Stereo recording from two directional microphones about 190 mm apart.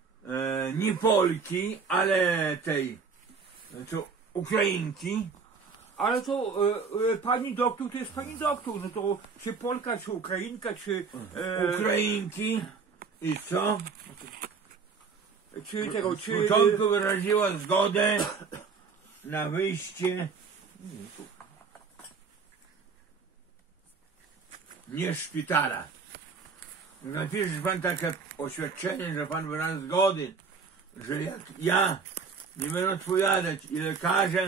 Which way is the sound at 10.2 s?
30° left (ahead or behind).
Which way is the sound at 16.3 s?
25° left (ahead or behind).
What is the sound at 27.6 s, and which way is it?
Speech, 10° left (ahead or behind).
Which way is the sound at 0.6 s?
15° left (ahead or behind).